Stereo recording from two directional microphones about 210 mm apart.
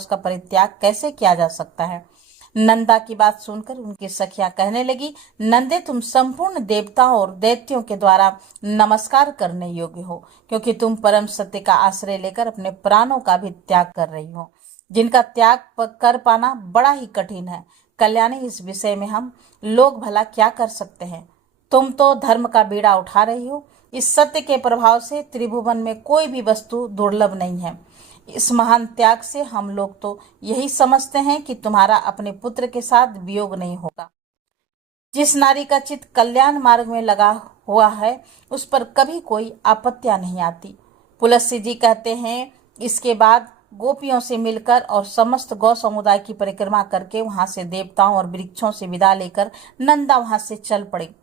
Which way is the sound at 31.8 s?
Centre (ahead or behind).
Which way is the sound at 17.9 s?
5° left (ahead or behind).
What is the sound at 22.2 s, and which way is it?
Speech, 5° left (ahead or behind).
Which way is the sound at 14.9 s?
Centre (ahead or behind).